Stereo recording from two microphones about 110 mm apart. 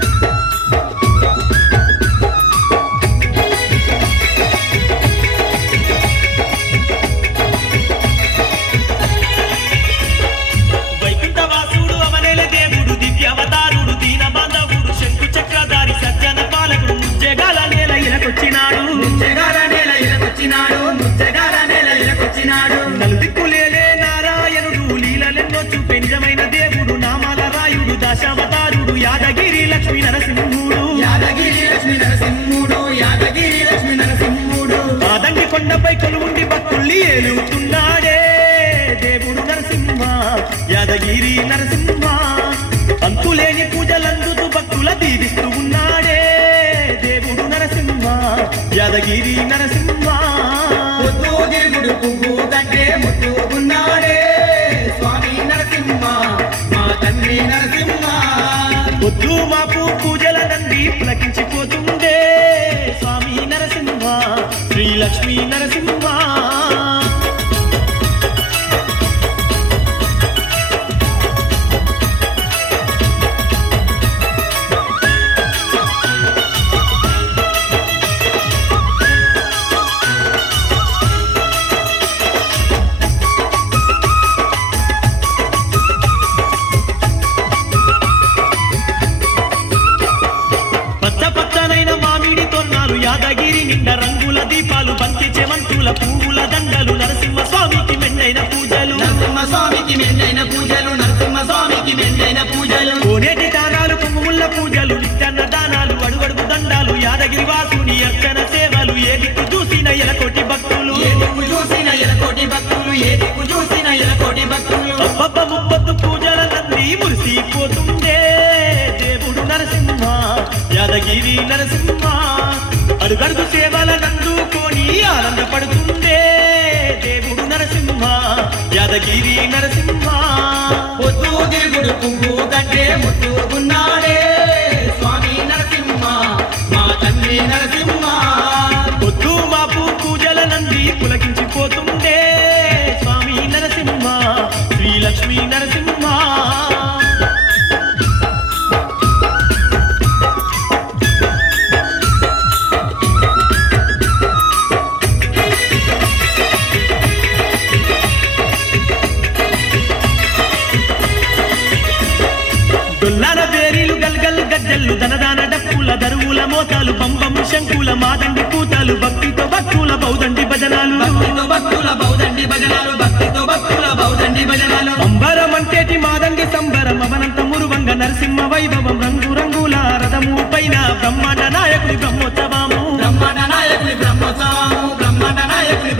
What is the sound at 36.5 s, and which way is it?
Music, 25° left (ahead or behind).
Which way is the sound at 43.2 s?
30° left (ahead or behind).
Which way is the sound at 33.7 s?
25° left (ahead or behind).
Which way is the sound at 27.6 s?
30° left (ahead or behind).